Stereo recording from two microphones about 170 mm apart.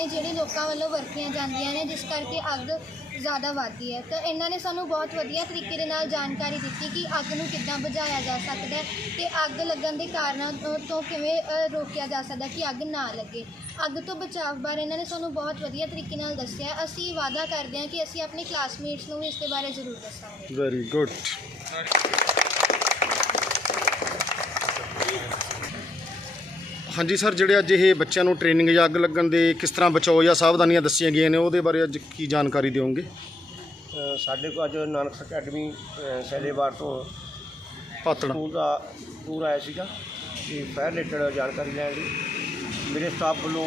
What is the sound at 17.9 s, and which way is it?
Speech, centre (ahead or behind).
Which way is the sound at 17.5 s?
20° right (ahead or behind).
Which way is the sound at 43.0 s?
5° right (ahead or behind).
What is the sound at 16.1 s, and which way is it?
A woman's voice, 25° right (ahead or behind).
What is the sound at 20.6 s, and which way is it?
Speech, centre (ahead or behind).